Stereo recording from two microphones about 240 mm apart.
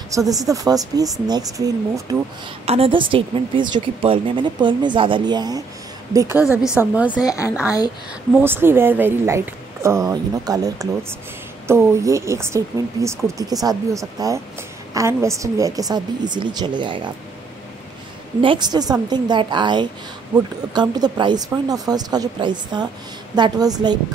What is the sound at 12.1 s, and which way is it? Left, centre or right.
Speech, centre.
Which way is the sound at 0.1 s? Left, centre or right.
Centre.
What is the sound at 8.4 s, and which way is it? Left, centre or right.
A woman's voice, centre.